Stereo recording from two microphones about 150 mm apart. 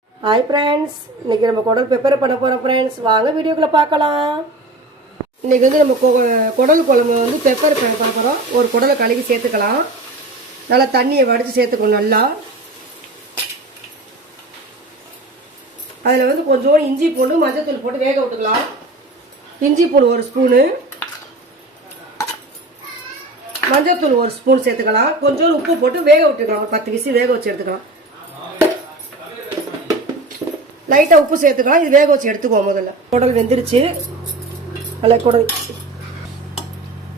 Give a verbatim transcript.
Hi friends, இன்றைக்கி நம்ம குடல் ப்ரிப்பேர் பண்ண போகிறோம் ஃப்ரெண்ட்ஸ். வாங்க வீடியோக்குள்ளே பார்க்கலாம். இன்றைக்கி வந்து நம்ம குடல் குழம்பு வந்து பெப்பர் பண்ண போகிறோம். ஒரு குடலை கழுவி சேர்த்துக்கலாம். நல்லா தண்ணியை வடித்து சேர்த்துக்கணும். நல்லா அதில் வந்து கொஞ்சோண்டு இஞ்சி பூண்டு மஞ்சத்தூள் போட்டு வேக விட்டுக்கலாம். இஞ்சி பூண்டு ஒரு ஸ்பூனு, மஞ்சத்தூள் ஒரு ஸ்பூன் சேர்த்துக்கலாம். கொஞ்சோண்டு உப்பு போட்டு வேக விட்டுக்கலாம். ஒரு பத்து விசி வேக வச்சு எடுத்துக்கலாம். லைட்டாக உப்பு சேர்த்துக்கலாம். இது வேக வச்சு எடுத்துக்குவோம். முதல்ல குடல் வெந்துருச்சு. நல்லா குடல்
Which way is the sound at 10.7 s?
90° right.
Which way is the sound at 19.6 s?
90° right.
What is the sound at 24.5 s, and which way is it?
Speech, 90° right.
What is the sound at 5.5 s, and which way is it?
Speech, 55° right (ahead or behind).